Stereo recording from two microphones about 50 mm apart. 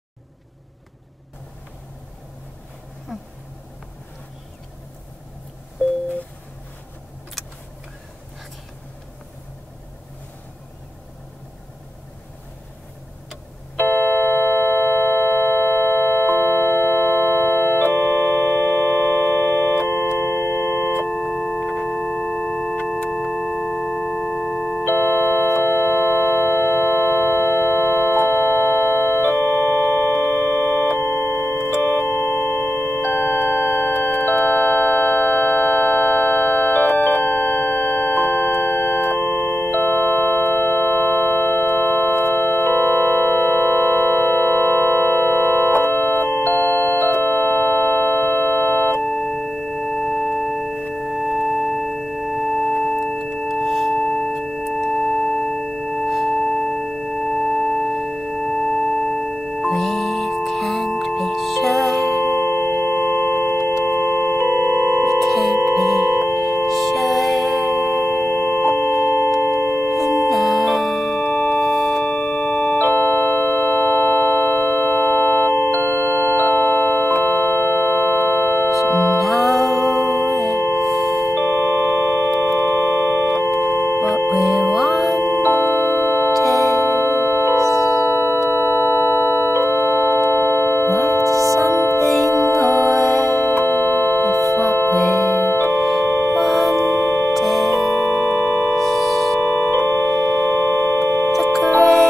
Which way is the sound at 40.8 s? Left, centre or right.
Left.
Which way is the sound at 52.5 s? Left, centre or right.
Centre.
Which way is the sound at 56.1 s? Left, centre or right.
Centre.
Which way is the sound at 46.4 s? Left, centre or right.
Left.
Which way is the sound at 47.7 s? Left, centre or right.
Left.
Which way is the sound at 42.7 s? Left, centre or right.
Right.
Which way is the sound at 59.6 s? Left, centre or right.
Centre.